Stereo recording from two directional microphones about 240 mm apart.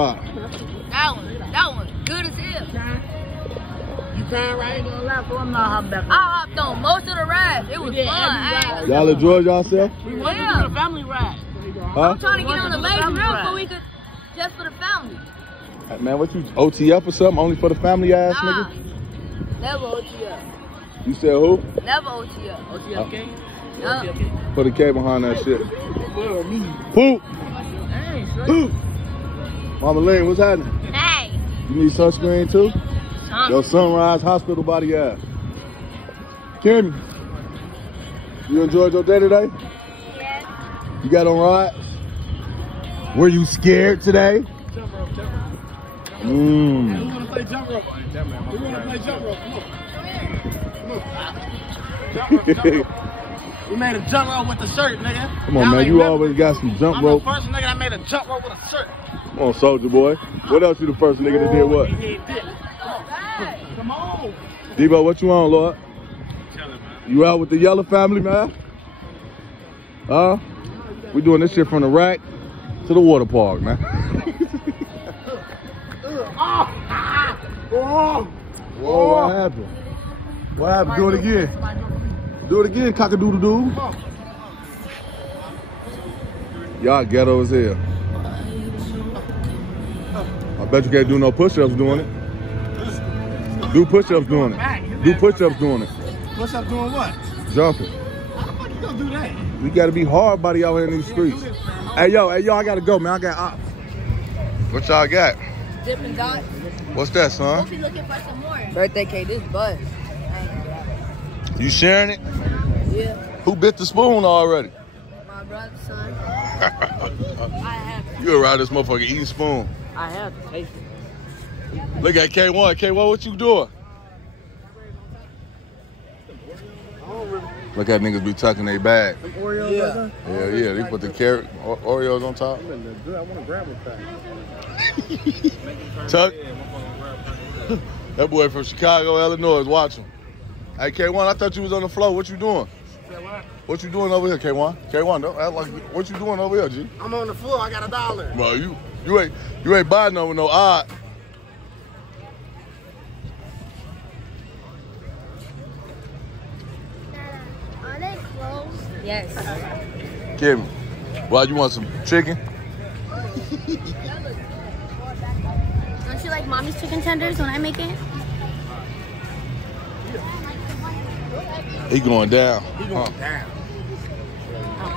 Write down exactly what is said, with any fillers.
That one, that one, good as hell. You crying right? I ain't gonna lie, I'm not hopping back. I hopped on most of the rides. It was fun. Y'all enjoyed yourself? We went to the family ride. Huh? I'm trying to get on the main road so we could, just for the family. Hey, man, what you, O T F or something? Only for the family ass nah, nigga? Never O T F. You said who? Never O T F. O T F K? Uh, Put a K behind that shit. Poop! Poop! Mama Lynn, what's happening? Hey! You need sunscreen too? Some. Yo, Sunrise Hospital body ass. Kimmy, you enjoyed your day today? Yes. You got on rides? Were you scared today? Jump rope, jump rope. Mmm. We want to play jump rope. We want to play jump rope. Come on. Come on. Jump rope, jump rope. We made a jump rope with the shirt, nigga. Come on, man. You always got some jump I'm rope. I'm the first nigga that made a jump rope with a shirt. Come on, soldier boy. What else you the first nigga that did what? He did this. Come on. Debo, what you on, Lord? Chilling, man. You out with the Yellow family, man? Huh? We doing this shit from the rack to the water park, man. Whoa, what happened? What happened? Do it again. Do it again, cock-a-doodle-doo. Y'all ghetto as hell. I bet you can't do no push-ups doing it. Do push-ups doing it. Do push-ups doing it. Push-ups doing what? Jumping. How the fuck you gonna do that? We gotta be hard body out here in these streets. Hey, yo, hey, yo, I gotta go, man. I got ops. What y'all got? Dippin' Dots. What's that, son? We'll be looking for some more. Birthday cake, this buzz. You sharing it? Yeah. Who bit the spoon already? My brother, son. I have to. You around this motherfucker eating spoon. I have to taste it. Look at K one. K one, what you doing? Look at niggas be tucking their bag. Oreos? Yeah. Yeah, yeah. They put the carrot Oreos on top. I want to grab a pack. Tuck. That boy from Chicago, Illinois is watching. Hey, K one, I thought you was on the floor. What you doing? What you doing over here, K one? K one, don't act like, what you doing over here, G? I'm on the floor. I got a dollar. Bro, you you ain't you ain't buying no with no odd. Are they closed? Yes. Kim, why you want some chicken? Don't you like mommy's chicken tenders when I make it? He going down. He going huh. down.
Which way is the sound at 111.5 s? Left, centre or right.
Centre.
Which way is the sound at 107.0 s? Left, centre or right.
Centre.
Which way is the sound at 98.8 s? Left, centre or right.
Centre.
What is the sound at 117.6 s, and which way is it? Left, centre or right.
Speech, centre.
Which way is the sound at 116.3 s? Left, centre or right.
Centre.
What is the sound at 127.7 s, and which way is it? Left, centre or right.
A man's voice, centre.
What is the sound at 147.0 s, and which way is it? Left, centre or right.
Speech, centre.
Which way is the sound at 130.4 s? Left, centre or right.
Centre.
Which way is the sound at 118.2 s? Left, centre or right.
Centre.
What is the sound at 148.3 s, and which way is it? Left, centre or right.
A man's voice, left.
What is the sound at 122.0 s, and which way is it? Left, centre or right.
A man's voice, left.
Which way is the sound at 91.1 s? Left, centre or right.
Centre.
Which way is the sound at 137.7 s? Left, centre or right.
Left.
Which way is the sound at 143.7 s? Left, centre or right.
Centre.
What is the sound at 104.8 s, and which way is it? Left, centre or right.
Speech, centre.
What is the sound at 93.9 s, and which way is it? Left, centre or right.
Speech, centre.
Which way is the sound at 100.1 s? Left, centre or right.
Centre.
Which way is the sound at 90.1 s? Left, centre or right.
Centre.